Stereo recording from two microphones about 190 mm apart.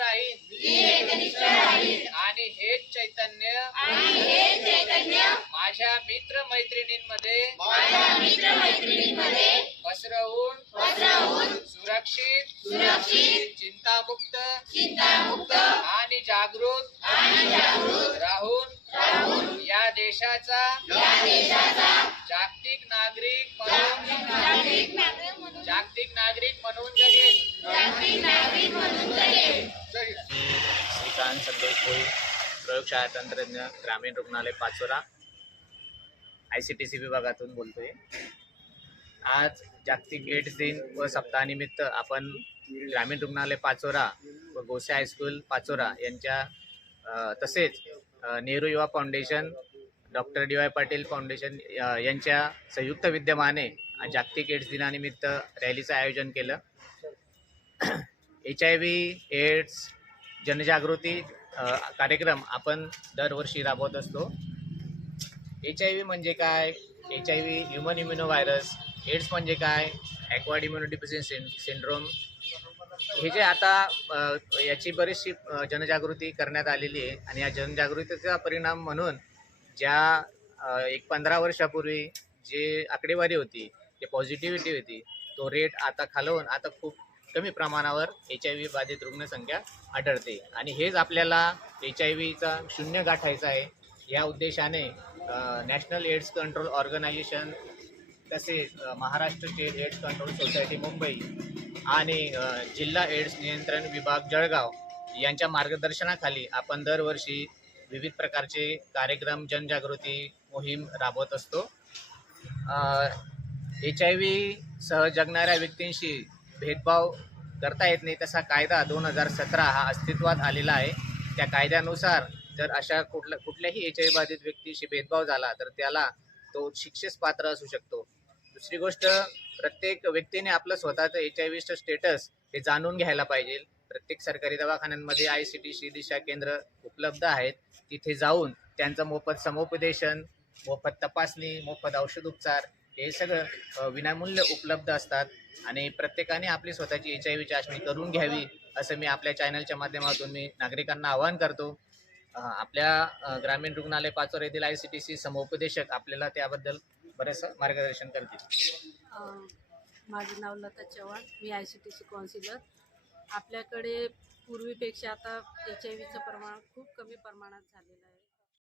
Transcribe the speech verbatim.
आणि हेच चैतन्य माझ्या मित्र मैत्रिणींमध्ये पसरवून सुरक्षित चिंतामुक्त आणि जागृत राहून या देशाचा जागतिक नागरिक म्हणून जागतिक नागरिक म्हणून जगेल. श्रीकांत संतोष भोई, प्रयोगशाळा तंत्रज्ञ, ग्रामीण रुग्णालय Pachora, I C T C विभागातून बोलतोय. आज जागतिक एड्स दिन व सप्ताहानिमित्त आपण ग्रामीण रुग्णालय पाचोरा व गोसे हायस्कूल पाचोरा यांच्या तसेच नेहरू युवा foundation, doctor D Y Patil foundation यांच्या संयुक्त विद्यमाने जागतिक एड्स दिनानिमित्त रॅलीचं आयोजन केलं. एच आय व्ही एड्स जनजागृती कार्यक्रम आपण दरवर्षी राबवत असतो. एच आय व्ही म्हणजे काय? H I V human immuno virus. AIDS म्हणजे काय? Acquired इम्युनोडिफिशियन्सी syndrome. हे जे आता याची बरीचशी जनजागृती करण्यात आलेली आहे आणि या जनजागृतीचा परिणाम म्हणून ज्या एक पंधरा वर्षापूर्वी जे आकडेवारी होती, जे पॉझिटिव्हिटी होती, तो रेट आता खालवून आता खूप कमी प्रमाणावर एच आय व्ही बाधित रुग्णसंख्या आढळते. आणि हेच आपल्याला एच आय व्हीचा शून्य गाठायचा आहे. या उद्देशाने नॅशनल एड्स कंट्रोल ऑर्गनायझेशन, तसेच Maharashtra state AIDS control society Mumbai आणि जिल्हा एड्स नियंत्रण विभाग जळगाव यांच्या मार्गदर्शनाखाली आपण दरवर्षी विविध प्रकारचे कार्यक्रम, जनजागृती मोहीम राबवत असतो. एच आय व्ही सह जगणाऱ्या व्यक्तींशी भेदभाव करता येत नाही तसा कायदा दोन हजार सतरा हा अस्तित्वात आलेला आहे. त्या कायद्यानुसार जर अशा कुठल्या कुठल्याही एच आय व्ही बाधित व्यक्तीशी भेदभाव झाला तर त्याला तो शिक्षेस पात्र असू शकतो. दुसरी गोष्ट, प्रत्येक व्यक्तीने आपलं स्वतःचं एच आय व्हीचं स्टेटस हे जाणून घ्यायला पाहिजे. प्रत्येक सरकारी दवाखान्यांमध्ये आय सी टी सी दिशा केंद्र उपलब्ध आहेत. तिथे जाऊन त्यांचं मोफत समुपदेशन, मोफत तपासणी, मोफत औषध उपचार हे सगळं विनामूल्य उपलब्ध असतात. आणि प्रत्येकाने आपली स्वतःची एच आय व्ही चाचणी करून घ्यावी असं मी आपल्या चॅनलच्या माध्यमातून मी नागरिकांना आवाहन करतो. आपल्या ग्रामीण रुग्णालय पाचोरा येथील आय सी टी सी समुपदेशक आपल्याला त्याबद्दल बरेचसं मार्गदर्शन करतील. माझं नाव लता चव्हाण, मी I C T C counsellor. आपल्याकडे पूर्वीपेक्षा आता एच आय व्हीचं प्रमाण खूप कमी प्रमाणात झालेलं आहे.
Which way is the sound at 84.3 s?
Centre (ahead or behind).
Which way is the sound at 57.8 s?
Centre (ahead or behind).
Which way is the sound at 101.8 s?
10° left (ahead or behind).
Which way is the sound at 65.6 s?
20° left (ahead or behind).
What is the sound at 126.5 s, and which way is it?
Speech, centre (ahead or behind).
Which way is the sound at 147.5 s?
Centre (ahead or behind).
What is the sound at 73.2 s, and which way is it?
Speech, centre (ahead or behind).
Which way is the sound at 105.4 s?
Centre (ahead or behind).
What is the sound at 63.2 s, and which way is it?
A man's voice, 5° left (ahead or behind).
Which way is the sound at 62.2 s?
5° left (ahead or behind).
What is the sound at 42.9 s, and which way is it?
Speech, centre (ahead or behind).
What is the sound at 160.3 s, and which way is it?
Speech, 5° right (ahead or behind).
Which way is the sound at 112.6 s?
Centre (ahead or behind).